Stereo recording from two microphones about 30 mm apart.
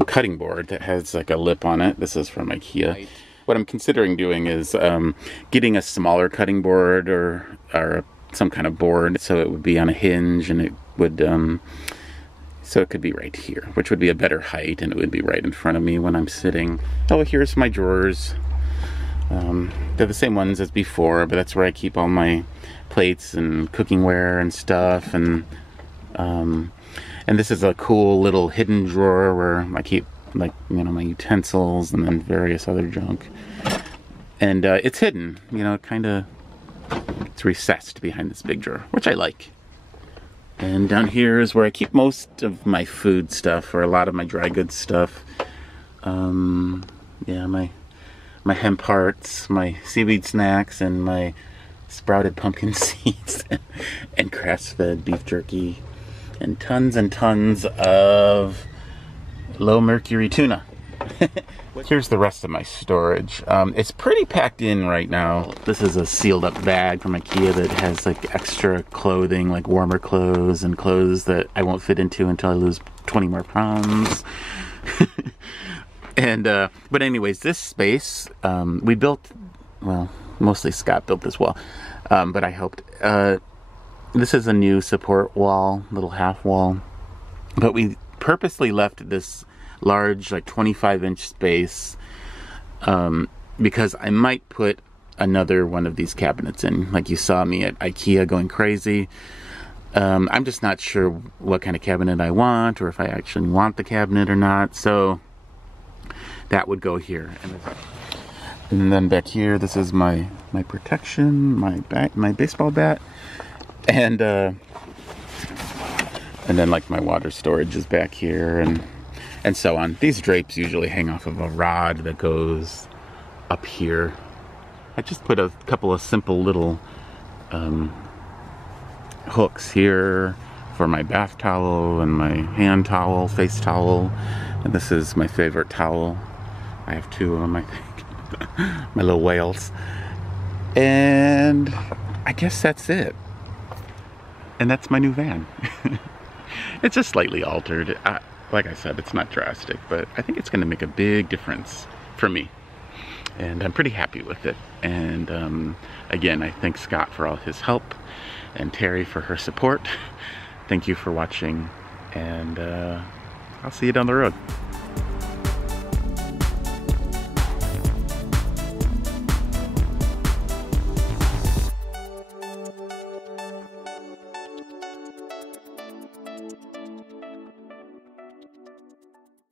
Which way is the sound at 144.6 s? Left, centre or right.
Centre.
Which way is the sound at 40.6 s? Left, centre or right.
Centre.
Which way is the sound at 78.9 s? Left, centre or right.
Centre.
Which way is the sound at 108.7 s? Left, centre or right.
Centre.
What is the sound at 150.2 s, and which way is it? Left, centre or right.
Speech, centre.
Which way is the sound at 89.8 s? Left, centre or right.
Centre.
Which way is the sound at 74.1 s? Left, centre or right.
Right.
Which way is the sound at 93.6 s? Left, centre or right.
Right.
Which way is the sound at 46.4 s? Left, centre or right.
Centre.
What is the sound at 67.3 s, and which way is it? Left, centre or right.
Speech, centre.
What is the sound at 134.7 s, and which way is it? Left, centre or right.
Speech, centre.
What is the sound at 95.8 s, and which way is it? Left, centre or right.
Speech, right.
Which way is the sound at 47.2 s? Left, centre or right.
Centre.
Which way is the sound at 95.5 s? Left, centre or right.
Centre.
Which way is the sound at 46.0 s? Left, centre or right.
Centre.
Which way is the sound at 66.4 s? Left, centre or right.
Centre.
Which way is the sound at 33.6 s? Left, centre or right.
Centre.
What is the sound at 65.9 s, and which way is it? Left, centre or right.
Speech, right.